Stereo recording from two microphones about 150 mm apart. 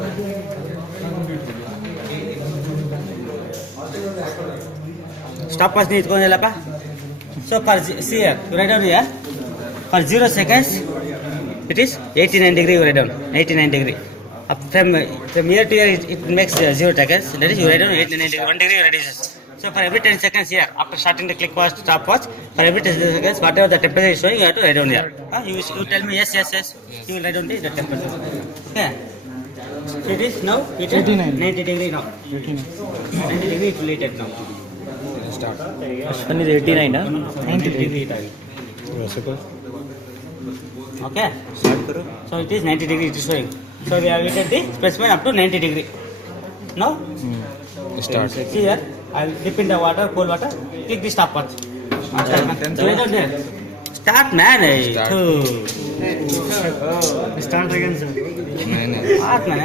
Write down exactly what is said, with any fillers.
Stop pas nih, tukangnya apa? So for see write down here. For zero seconds, it is eighty-nine degree. You write down eighty-nine degree. Up from from here to here, it, it makes uh, zero seconds. That is you write down eighty-nine degree. One degree reduces. So for every ten seconds here, after starting the click watch, stopwatch, for every ten seconds, whatever the temperature is showing, you have to write down here. Huh? You you tell me yes, yes, yes. You will write down the, the temperature. Yeah. So it is now it is eighty-nine. ninety degree now. eighty-nine. ninety degree it will heat now. Start. One is eighty-nine, huh? ninety degree time. Okay. So it is ninety degree it is showing. So we have heated the specimen up to ninety degree. Now hmm. Start. See here. I will dip in the water, cold water. Click the stopwatch. Start, man. Start. Start again, sir. Start, man.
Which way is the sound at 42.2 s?
45° left (ahead or behind).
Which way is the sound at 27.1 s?
75° left (ahead or behind).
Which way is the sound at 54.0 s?
75° left (ahead or behind).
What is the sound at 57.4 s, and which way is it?
A man's voice, 75° left (ahead or behind).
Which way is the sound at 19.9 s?
90° left.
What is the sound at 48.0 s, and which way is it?
A man's voice, 75° left (ahead or behind).